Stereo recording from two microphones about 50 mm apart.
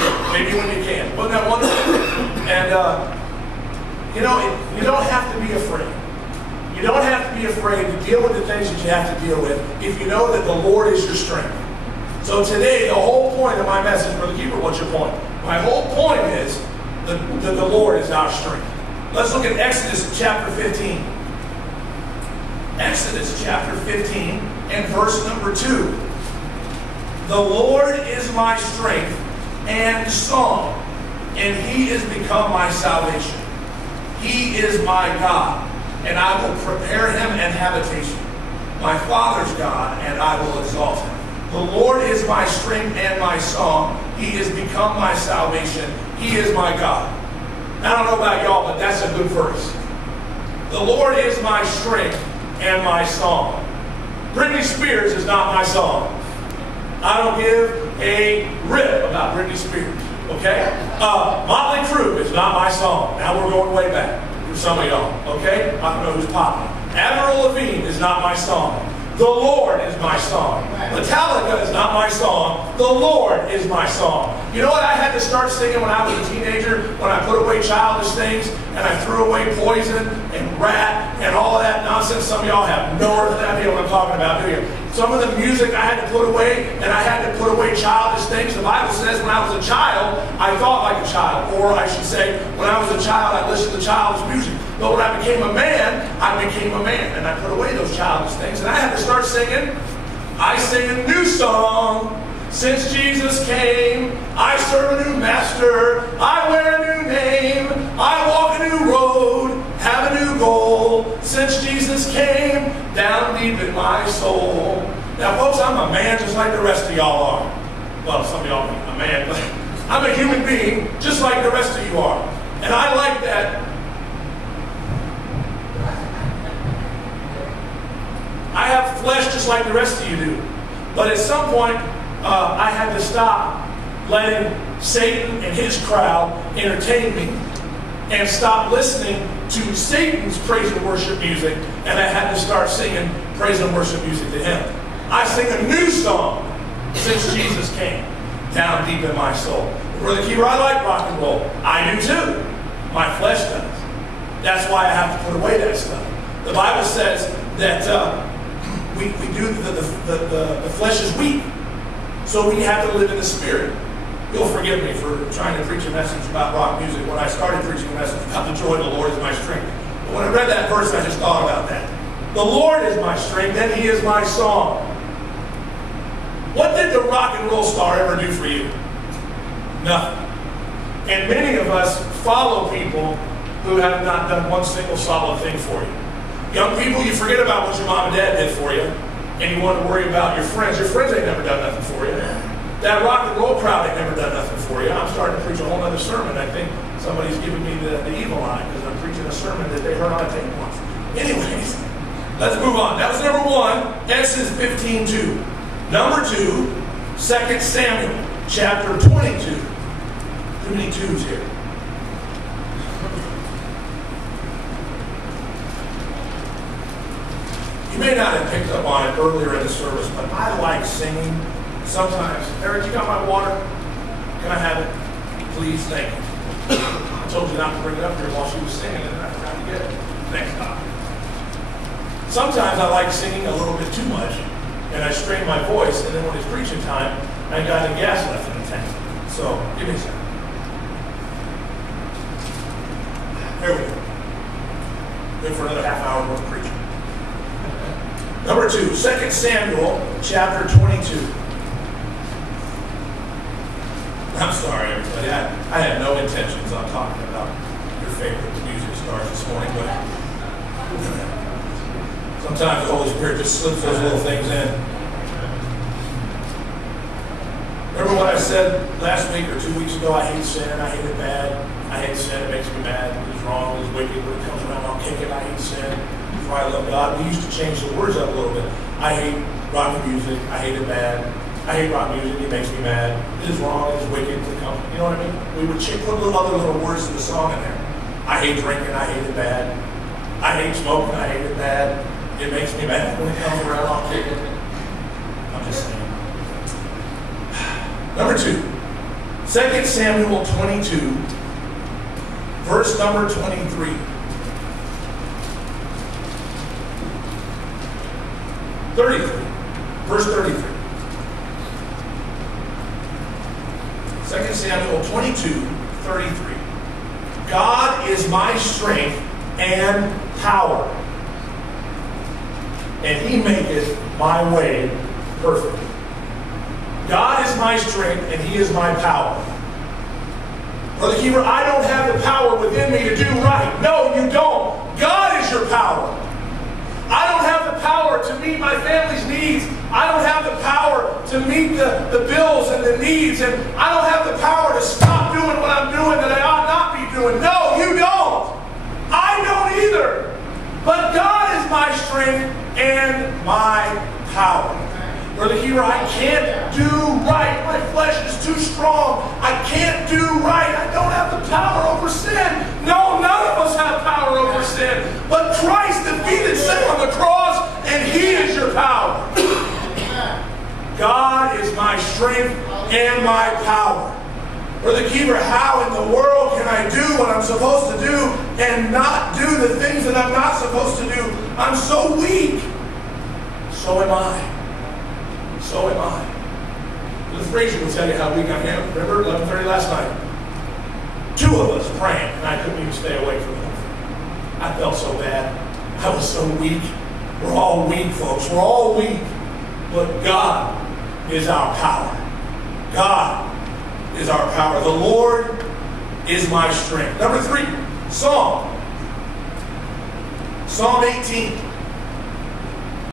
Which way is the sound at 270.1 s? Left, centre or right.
Centre.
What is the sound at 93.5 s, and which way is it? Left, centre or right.
A man's voice, centre.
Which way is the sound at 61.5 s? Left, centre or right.
Centre.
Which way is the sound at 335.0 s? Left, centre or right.
Centre.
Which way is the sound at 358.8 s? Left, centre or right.
Centre.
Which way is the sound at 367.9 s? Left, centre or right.
Centre.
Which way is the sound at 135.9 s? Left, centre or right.
Centre.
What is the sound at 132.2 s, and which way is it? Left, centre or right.
A man's voice, centre.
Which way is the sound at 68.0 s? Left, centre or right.
Centre.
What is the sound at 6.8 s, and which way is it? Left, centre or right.
A man's voice, centre.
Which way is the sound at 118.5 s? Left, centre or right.
Centre.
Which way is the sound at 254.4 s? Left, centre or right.
Centre.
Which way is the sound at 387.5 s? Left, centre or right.
Centre.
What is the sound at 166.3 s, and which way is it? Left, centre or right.
A man's voice, centre.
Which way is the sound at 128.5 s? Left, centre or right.
Centre.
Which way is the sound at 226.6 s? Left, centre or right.
Left.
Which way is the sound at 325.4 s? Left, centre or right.
Right.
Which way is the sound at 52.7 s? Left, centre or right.
Centre.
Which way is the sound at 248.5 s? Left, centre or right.
Centre.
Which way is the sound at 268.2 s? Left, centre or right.
Centre.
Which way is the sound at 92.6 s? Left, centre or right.
Centre.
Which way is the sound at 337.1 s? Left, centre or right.
Centre.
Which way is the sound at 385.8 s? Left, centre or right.
Centre.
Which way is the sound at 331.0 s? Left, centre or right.
Centre.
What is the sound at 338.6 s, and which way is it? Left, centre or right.
Speech, centre.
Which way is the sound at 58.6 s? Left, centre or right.
Centre.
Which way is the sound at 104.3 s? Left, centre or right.
Centre.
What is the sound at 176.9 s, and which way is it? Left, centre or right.
A man's voice, centre.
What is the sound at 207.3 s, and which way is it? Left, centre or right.
Speech, centre.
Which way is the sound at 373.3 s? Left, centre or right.
Centre.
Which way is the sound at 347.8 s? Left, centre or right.
Centre.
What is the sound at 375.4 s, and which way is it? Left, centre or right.
A man's voice, centre.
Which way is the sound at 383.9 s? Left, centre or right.
Centre.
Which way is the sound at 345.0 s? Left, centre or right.
Centre.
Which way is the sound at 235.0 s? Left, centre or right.
Centre.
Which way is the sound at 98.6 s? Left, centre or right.
Centre.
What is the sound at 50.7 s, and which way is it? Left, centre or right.
A man's voice, centre.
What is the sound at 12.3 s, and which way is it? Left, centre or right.
A man's voice, centre.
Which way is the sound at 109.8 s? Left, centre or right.
Centre.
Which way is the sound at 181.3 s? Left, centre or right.
Centre.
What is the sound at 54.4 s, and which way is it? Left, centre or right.
A man's voice, centre.